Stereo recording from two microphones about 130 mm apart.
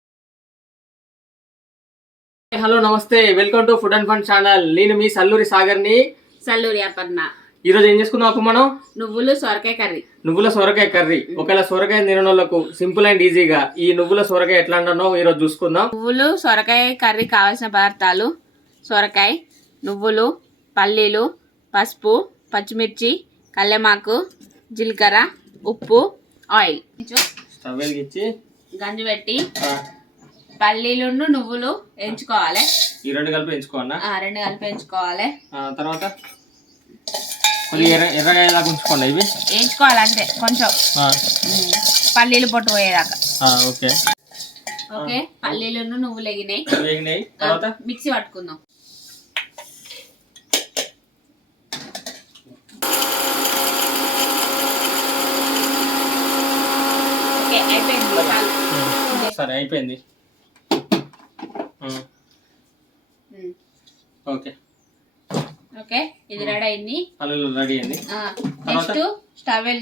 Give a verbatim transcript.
Hello నమస్తే, welcome to food and fun channel. నేను మీ సల్లూరి సాగర్ని. సల్లూరి అపర్ణ. ఈ రోజు ఏం చేసుకుందాం అప్పు మనం? నువ్వుల సొరకాయ కర్రీ. నువ్వుల సొరకాయ కర్రీ. ఒకవేళ సొరకాయ తిననోళ్ళకు సింపుల్ అండ్ ఈజీగా ఈ నువ్వుల సొరకాయ ఎట్లా అంటానో ఈ రోజు చూసుకుందాం. నువ్వులు సొరకాయ కర్రీ కావాల్సిన పదార్థాలు: సొరకాయ, నువ్వులు, పల్లీలు, పసుపు, పచ్చిమిర్చి, కల్లెమాకు, జీలకర్ర, ఉప్పు, ఆయిల్. స్టవ్ వెలిగించి గంజి పెట్టి పల్లీలు నువ్వులు ఎంచుకోవాలి. ఈ రెండు కలిపి ఎంచుకోవాలా? రెండు కలిపి ఎంచుకోవాలి. తర్వాత ఎర్రగా ఉంచుకోండి. ఇవి ఎంచుకోవాలంటే కొంచెం పల్లీలు పొట్టు పోయేదాకా. ఓకే ఓకే పల్లీలు నువ్వులు ఎగినాయి. ఎగినాయి తర్వాత మిక్సీ పట్టుకుందాం. ఓకే అయిపోయింది. సరే అయిపోయింది. ఓకే ఓకే ఇది రెడీ అయింది. రెడీ అయింది. Next stove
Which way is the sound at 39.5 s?
5° left (ahead or behind).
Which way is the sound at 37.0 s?
5° left (ahead or behind).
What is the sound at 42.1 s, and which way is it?
Speech, centre (ahead or behind).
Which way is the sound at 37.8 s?
25° left (ahead or behind).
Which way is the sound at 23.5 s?
25° left (ahead or behind).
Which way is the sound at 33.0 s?
15° left (ahead or behind).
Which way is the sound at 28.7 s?
5° left (ahead or behind).